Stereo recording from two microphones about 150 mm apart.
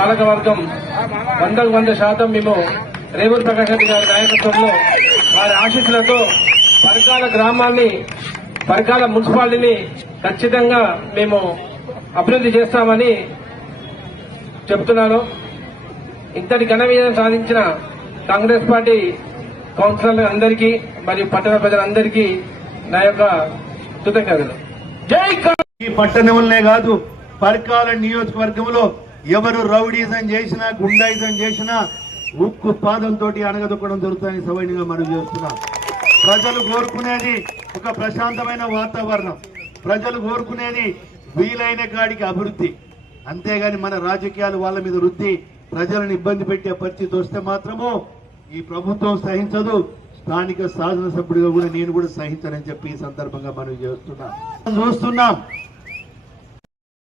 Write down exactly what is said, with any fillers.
పాలకవర్గం వందకు వంద శాతం మేము రేవూరు ప్రకాష్ రెడ్డి గారి నాయకత్వంలో వారి ఆశీస్సులతో పరకాల గ్రామాన్ని పరకాల మున్సిపాలిటీని ఖచ్చితంగా మేము అభివృద్ధి చేస్తామని చెప్తున్నాను. ఇంతటి ఘన విజయం సాధించిన కాంగ్రెస్ పార్టీ కౌన్సిలర్ అందరికీ మరియు పట్టణ ప్రజలందరికీ నా యొక్క కృతజ్ఞతలు. ఈ పట్టణంలోనే కాదు పరకాల నియోజకవర్గంలో ఎవరు రౌడీజం చేసినా గుండాయిజం చేసినా ఉక్కు పాదంతో అణగదొక్కడం జరుగుతుందని సవైనంగా మనం చేస్తున్నాం. ప్రజలు కోరుకునేది ఒక ప్రశాంతమైన వాతావరణం, ప్రజలు కోరుకునేది వీలైన కాడికి అభివృద్ధి, అంతేగాని మన రాజకీయాలు వాళ్ళ మీద వృద్ధి ప్రజలను ఇబ్బంది పెట్టే పరిస్థితి వస్తే మాత్రము ఈ ప్రభుత్వం సహించదు. స్థానిక శాసనసభ్యుడిగా కూడా నేను కూడా సహించనని చెప్పి ఈ సందర్భంగా మనం చేస్తున్నాం చూస్తున్నాం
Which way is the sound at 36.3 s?
20° left (ahead or behind).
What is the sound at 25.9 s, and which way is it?
A man's voice, 15° left (ahead or behind).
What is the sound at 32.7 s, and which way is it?
A man's voice, 20° left (ahead or behind).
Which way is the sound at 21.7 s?
10° left (ahead or behind).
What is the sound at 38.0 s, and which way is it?
A man's voice, 20° left (ahead or behind).